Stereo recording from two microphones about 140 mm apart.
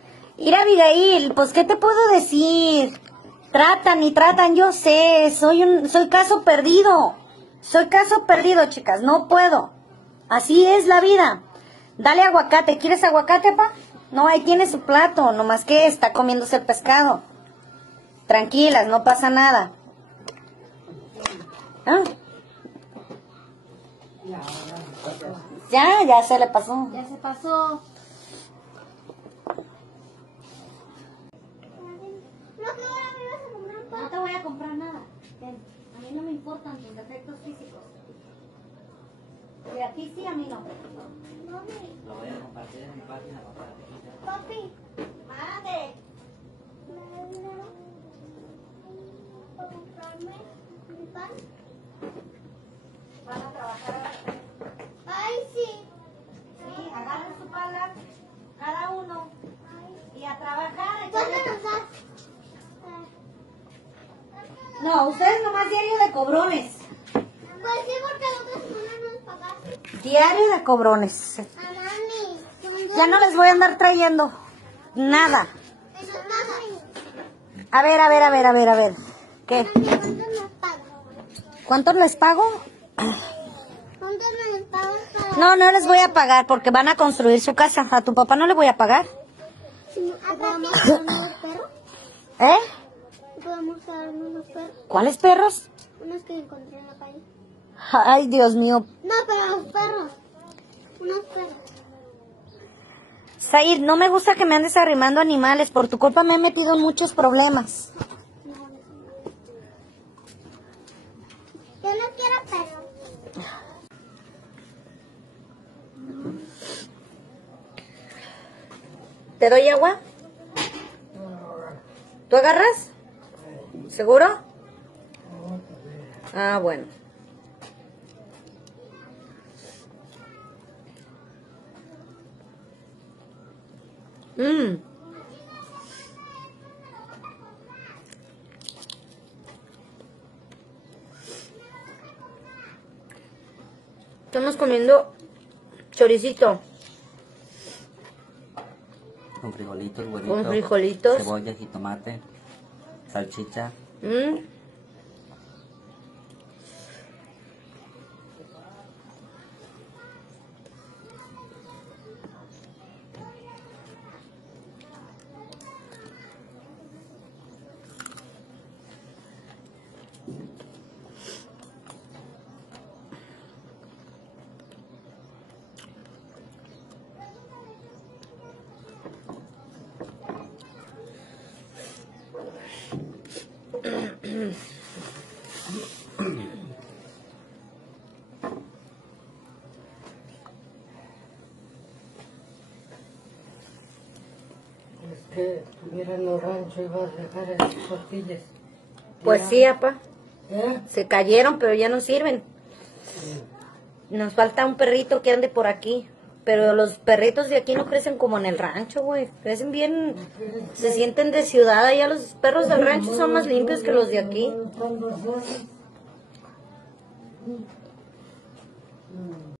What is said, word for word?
Mira, Abigail, pues, ¿qué te puedo decir? Tratan y tratan, yo sé, soy un, soy caso perdido. Soy caso perdido, chicas, no puedo. Así es la vida. Dale aguacate, ¿quieres aguacate, pa? No, ahí tiene su plato, nomás que está comiéndose el pescado. Tranquilas, no pasa nada. ¿Ah? Ya, ya se le pasó. Ya se pasó. No te voy a comprar nada. A mí no me importan tus defectos físicos. Y a ti sí, a mí no. Mami. Lo voy a compartir en mi página para papi. Madre. ¿Para comprarme mi pan? Van a trabajar. Ay, sí. Sí, agarren su pala, cada uno. Y a trabajar. ¿Dónde nos das? No, ustedes nomás diario de cobrones. Pues sí, porque la otra semana nos pagaste. Diario de cobrones. A mami. Ya no les voy a andar trayendo nada. Eso es nada. A ver, a ver, a ver, a ver, a ver. ¿Qué? ¿Cuánto nos pagan? ¿Cuánto les pago? ¿Cuánto nos pagan? No, no les voy a pagar porque van a construir su casa. A tu papá no le voy a pagar. ¿Podemos traernos los perros? ¿Eh? ¿Podemos traernos los perros? ¿Cuáles perros? Unos que encontré en la calle. Ay, Dios mío. No, pero los perros. Unos perros. Said, no me gusta que me andes arrimando animales. Por tu culpa me he metido en muchos problemas. Yo no quiero perros. ¿Te doy agua? ¿Tú agarras? ¿Seguro? Ah, bueno. Mmm. Estamos comiendo choricito. Con frijolitos, huevitos. Con frijolitos. Cebolla, jitomate, salchicha. Mm. Que tuviera en los ranchos iba a dejar esas tortillas. Pues ya. Sí, apa. ¿Eh? Se cayeron, pero ya no sirven. Sí. Nos falta un perrito que ande por aquí. Pero los perritos de aquí no crecen como en el rancho, güey. Crecen bien, se sienten de ciudad. Allá los perros del rancho son más limpios que los de aquí.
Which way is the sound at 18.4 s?
Centre (ahead or behind).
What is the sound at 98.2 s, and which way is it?
A woman's voice, 20° left (ahead or behind).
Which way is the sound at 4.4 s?
Centre (ahead or behind).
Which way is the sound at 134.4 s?
Centre (ahead or behind).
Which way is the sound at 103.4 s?
10° left (ahead or behind).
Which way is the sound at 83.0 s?
15° left (ahead or behind).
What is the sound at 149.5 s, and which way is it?
Speech, 15° left (ahead or behind).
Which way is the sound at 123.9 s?
10° left (ahead or behind).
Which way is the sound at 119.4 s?
10° left (ahead or behind).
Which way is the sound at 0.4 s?
10° left (ahead or behind).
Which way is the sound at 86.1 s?
Centre (ahead or behind).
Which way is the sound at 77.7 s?
10° left (ahead or behind).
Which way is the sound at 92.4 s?
10° left (ahead or behind).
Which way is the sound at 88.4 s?
10° left (ahead or behind).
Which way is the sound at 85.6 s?
25° left (ahead or behind).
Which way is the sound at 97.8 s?
10° left (ahead or behind).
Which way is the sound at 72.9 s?
25° left (ahead or behind).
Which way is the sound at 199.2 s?
10° left (ahead or behind).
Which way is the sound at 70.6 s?
20° left (ahead or behind).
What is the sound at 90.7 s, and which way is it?
Music, 20° left (ahead or behind).